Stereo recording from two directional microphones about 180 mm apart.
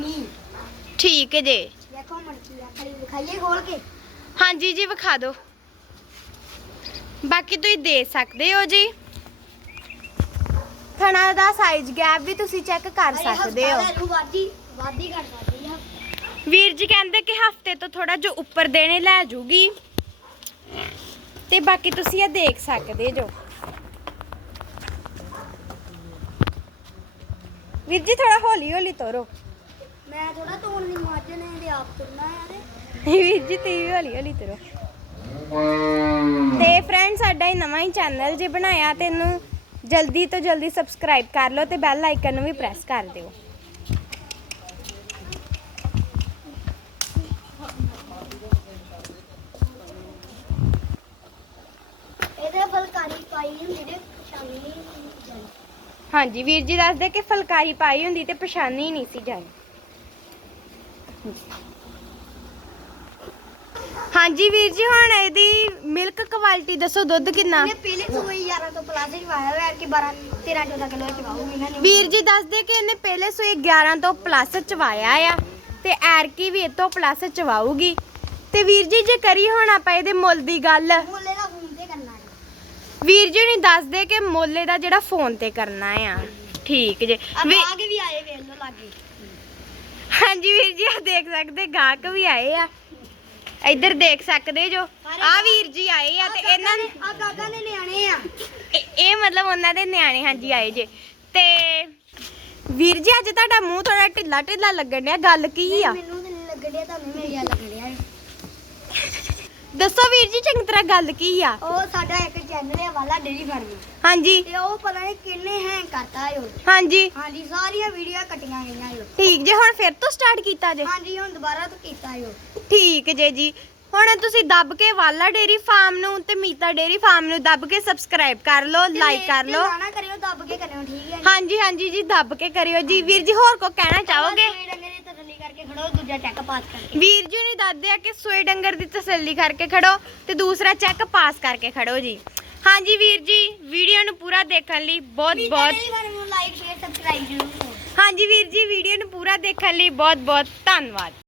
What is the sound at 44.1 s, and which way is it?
Tick-tock, 45° left (ahead or behind).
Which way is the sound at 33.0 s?
10° right (ahead or behind).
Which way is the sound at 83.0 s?
5° right (ahead or behind).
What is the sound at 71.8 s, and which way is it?
A woman's voice, 25° right (ahead or behind).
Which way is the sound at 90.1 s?
10° right (ahead or behind).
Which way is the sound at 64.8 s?
10° right (ahead or behind).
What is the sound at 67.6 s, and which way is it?
A woman's voice, 10° right (ahead or behind).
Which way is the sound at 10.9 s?
15° right (ahead or behind).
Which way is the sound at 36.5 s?
15° right (ahead or behind).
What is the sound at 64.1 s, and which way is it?
A woman's voice, 5° right (ahead or behind).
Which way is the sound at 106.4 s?
10° right (ahead or behind).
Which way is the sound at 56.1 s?
5° right (ahead or behind).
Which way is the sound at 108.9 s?
10° right (ahead or behind).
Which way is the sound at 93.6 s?
5° right (ahead or behind).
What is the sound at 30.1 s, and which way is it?
A woman's voice, 50° right (ahead or behind).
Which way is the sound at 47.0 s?
15° right (ahead or behind).